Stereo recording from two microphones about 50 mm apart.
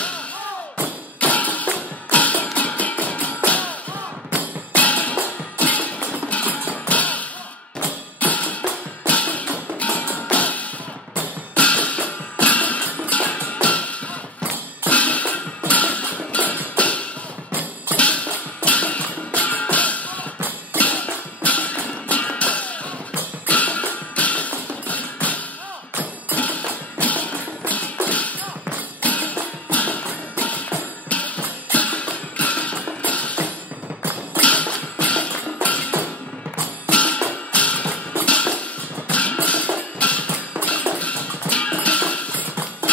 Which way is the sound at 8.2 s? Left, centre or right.
Left.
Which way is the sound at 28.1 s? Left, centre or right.
Left.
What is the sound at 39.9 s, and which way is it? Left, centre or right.
Clip-clop, left.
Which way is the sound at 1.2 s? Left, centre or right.
Left.